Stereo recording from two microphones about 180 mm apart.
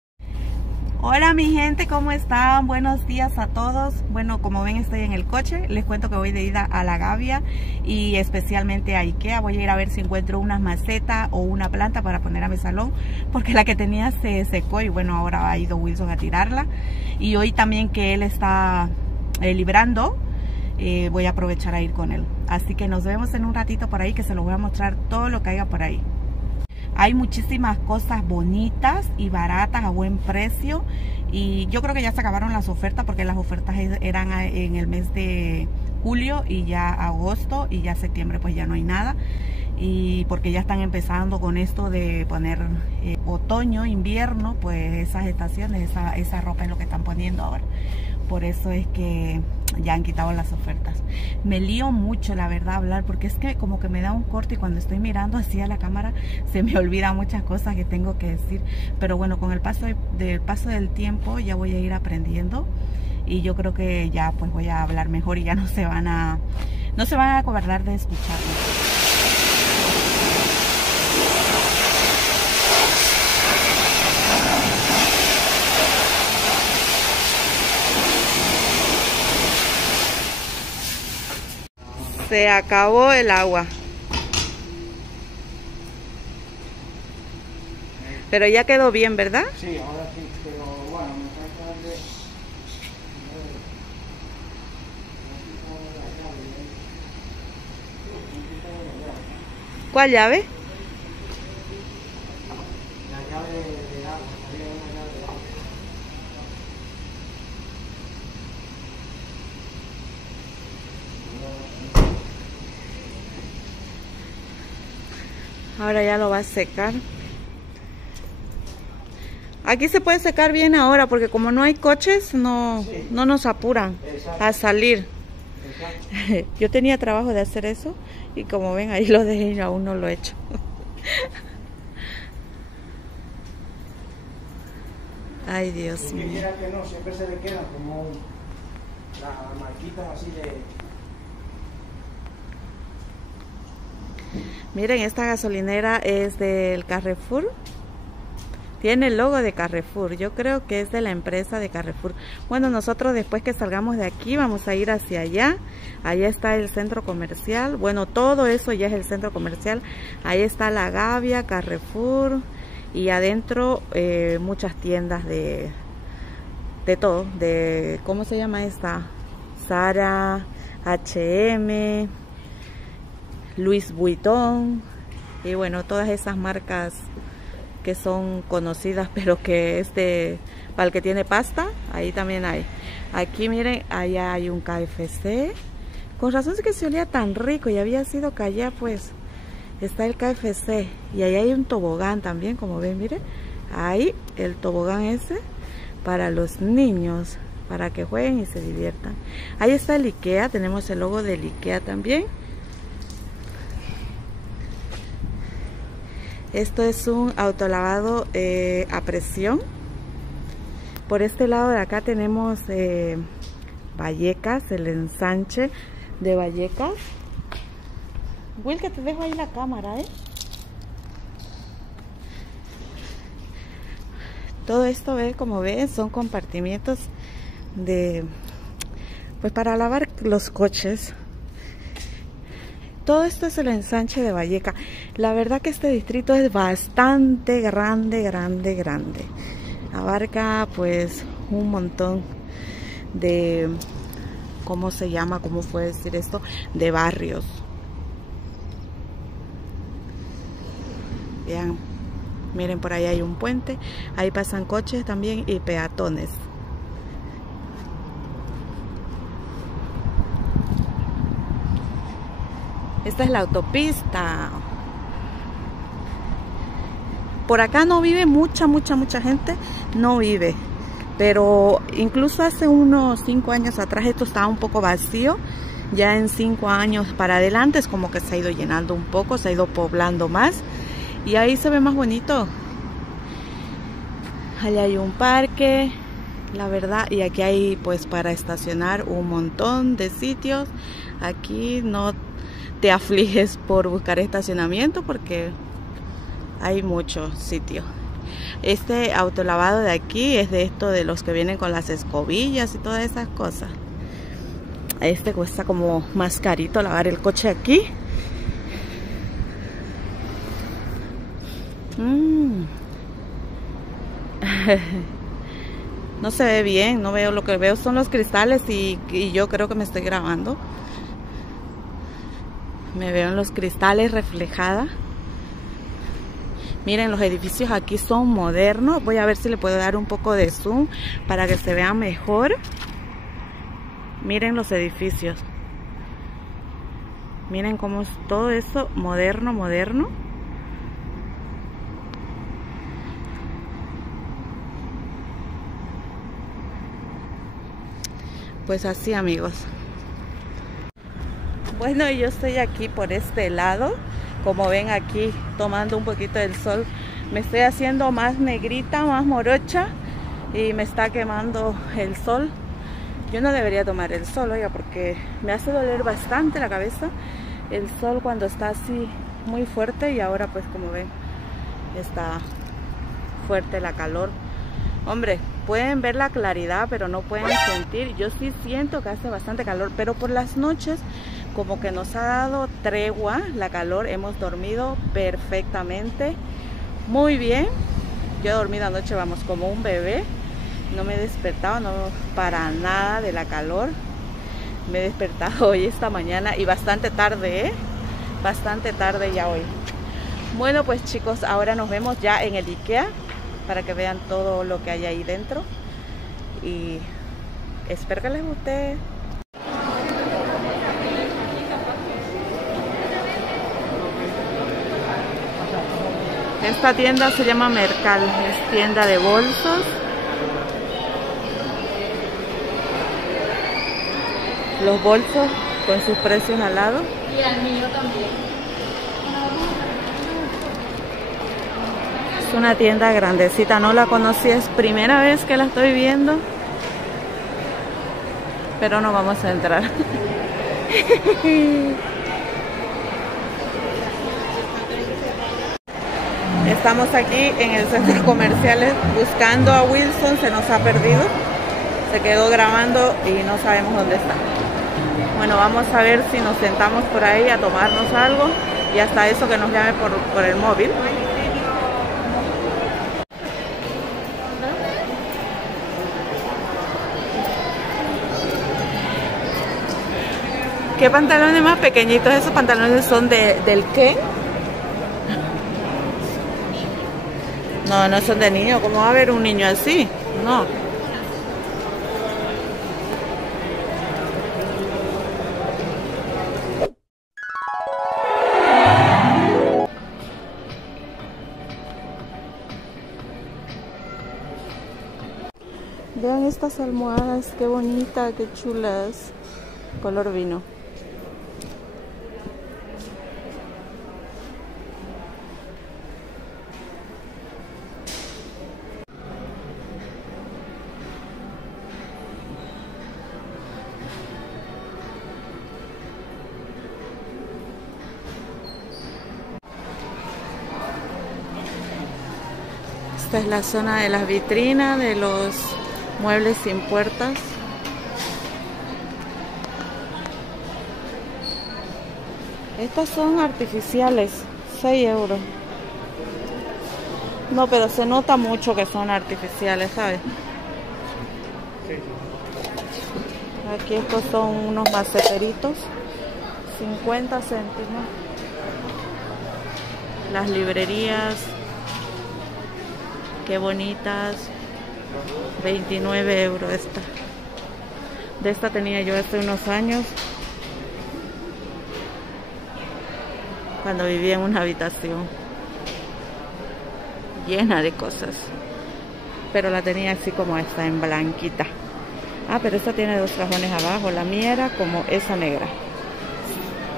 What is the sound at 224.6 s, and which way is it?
A woman's voice, centre (ahead or behind).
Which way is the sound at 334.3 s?
10° right (ahead or behind).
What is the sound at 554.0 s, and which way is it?
A woman's voice, centre (ahead or behind).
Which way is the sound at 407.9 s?
Centre (ahead or behind).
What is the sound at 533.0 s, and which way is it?
Speech, 5° right (ahead or behind).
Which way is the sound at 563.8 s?
10° right (ahead or behind).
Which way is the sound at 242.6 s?
10° right (ahead or behind).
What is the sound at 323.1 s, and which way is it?
Speech, 5° right (ahead or behind).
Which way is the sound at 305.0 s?
5° right (ahead or behind).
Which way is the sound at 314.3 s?
5° right (ahead or behind).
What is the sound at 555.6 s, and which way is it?
Speech, 5° right (ahead or behind).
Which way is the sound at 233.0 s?
5° right (ahead or behind).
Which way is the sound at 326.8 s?
Centre (ahead or behind).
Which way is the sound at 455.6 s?
10° right (ahead or behind).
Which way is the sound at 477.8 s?
Centre (ahead or behind).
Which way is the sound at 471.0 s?
5° right (ahead or behind).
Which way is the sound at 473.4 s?
15° right (ahead or behind).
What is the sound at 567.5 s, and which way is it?
A woman's voice, centre (ahead or behind).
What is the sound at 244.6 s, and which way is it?
Speech, 5° right (ahead or behind).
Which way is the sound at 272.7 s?
25° right (ahead or behind).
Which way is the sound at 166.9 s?
10° left (ahead or behind).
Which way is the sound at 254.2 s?
Centre (ahead or behind).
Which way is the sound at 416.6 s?
5° right (ahead or behind).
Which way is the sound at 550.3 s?
Centre (ahead or behind).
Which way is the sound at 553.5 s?
Centre (ahead or behind).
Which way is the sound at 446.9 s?
10° right (ahead or behind).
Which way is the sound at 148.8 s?
Centre (ahead or behind).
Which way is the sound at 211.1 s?
5° left (ahead or behind).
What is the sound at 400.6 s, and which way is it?
Speech, centre (ahead or behind).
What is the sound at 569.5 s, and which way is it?
A woman's voice, centre (ahead or behind).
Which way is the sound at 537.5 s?
15° right (ahead or behind).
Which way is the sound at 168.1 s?
25° left (ahead or behind).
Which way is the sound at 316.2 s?
Centre (ahead or behind).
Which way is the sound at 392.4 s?
Centre (ahead or behind).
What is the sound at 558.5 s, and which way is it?
Speech, 10° right (ahead or behind).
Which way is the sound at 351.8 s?
Centre (ahead or behind).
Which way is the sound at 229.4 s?
15° right (ahead or behind).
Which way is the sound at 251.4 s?
Centre (ahead or behind).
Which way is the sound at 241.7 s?
10° left (ahead or behind).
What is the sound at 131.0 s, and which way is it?
Gasp, 5° left (ahead or behind).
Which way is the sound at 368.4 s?
Centre (ahead or behind).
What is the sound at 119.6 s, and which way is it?
A man's voice, 5° left (ahead or behind).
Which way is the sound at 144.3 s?
Centre (ahead or behind).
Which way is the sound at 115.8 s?
5° left (ahead or behind).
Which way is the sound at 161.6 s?
5° left (ahead or behind).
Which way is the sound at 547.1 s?
15° right (ahead or behind).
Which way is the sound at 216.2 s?
15° right (ahead or behind).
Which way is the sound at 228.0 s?
15° right (ahead or behind).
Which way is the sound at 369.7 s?
5° left (ahead or behind).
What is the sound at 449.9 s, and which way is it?
A woman's voice, 15° right (ahead or behind).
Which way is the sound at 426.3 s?
10° right (ahead or behind).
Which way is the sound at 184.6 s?
Centre (ahead or behind).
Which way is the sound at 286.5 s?
5° right (ahead or behind).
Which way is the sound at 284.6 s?
10° left (ahead or behind).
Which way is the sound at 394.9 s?
5° left (ahead or behind).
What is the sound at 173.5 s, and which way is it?
Speech, 5° left (ahead or behind).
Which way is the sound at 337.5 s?
10° right (ahead or behind).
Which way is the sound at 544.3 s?
5° right (ahead or behind).